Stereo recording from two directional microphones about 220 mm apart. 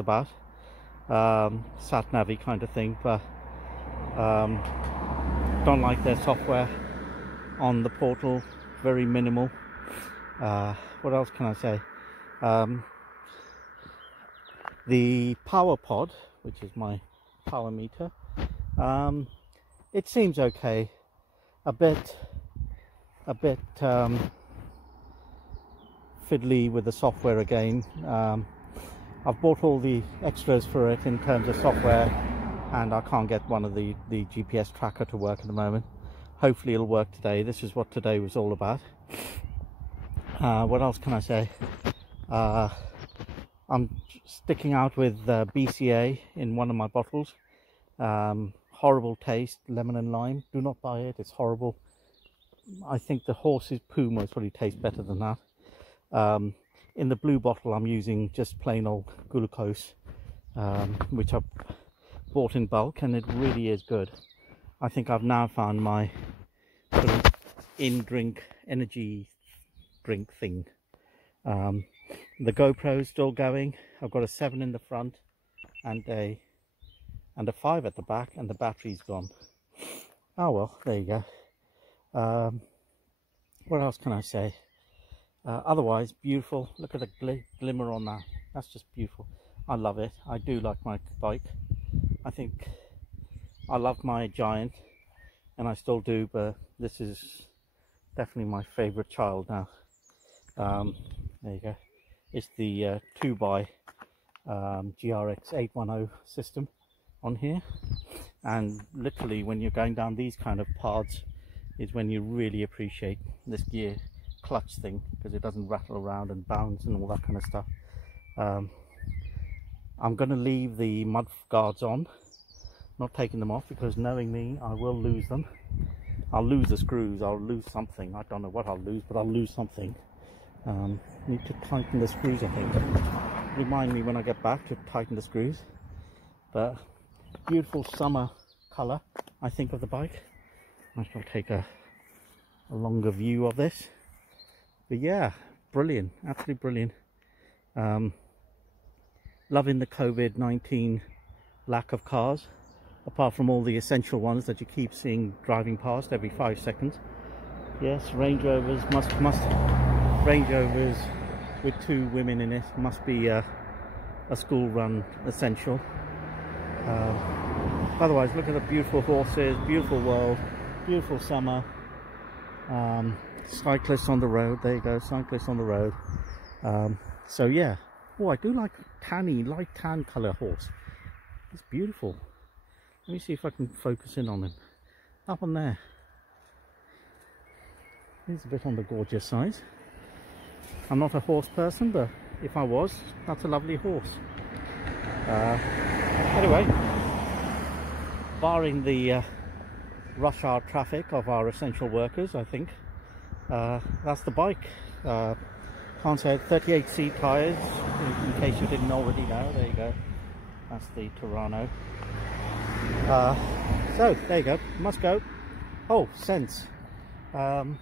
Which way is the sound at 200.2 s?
10° right (ahead or behind).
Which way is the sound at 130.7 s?
20° right (ahead or behind).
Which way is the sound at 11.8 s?
55° right (ahead or behind).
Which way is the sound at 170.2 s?
45° right (ahead or behind).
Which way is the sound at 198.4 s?
Centre (ahead or behind).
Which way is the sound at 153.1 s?
5° right (ahead or behind).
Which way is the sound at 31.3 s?
50° right (ahead or behind).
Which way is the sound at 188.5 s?
20° right (ahead or behind).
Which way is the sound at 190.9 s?
10° right (ahead or behind).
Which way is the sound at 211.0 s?
5° right (ahead or behind).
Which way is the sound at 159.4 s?
30° left (ahead or behind).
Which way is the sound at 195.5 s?
50° right (ahead or behind).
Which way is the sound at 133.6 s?
15° right (ahead or behind).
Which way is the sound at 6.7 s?
55° right (ahead or behind).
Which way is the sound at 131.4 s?
15° right (ahead or behind).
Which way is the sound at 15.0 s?
15° right (ahead or behind).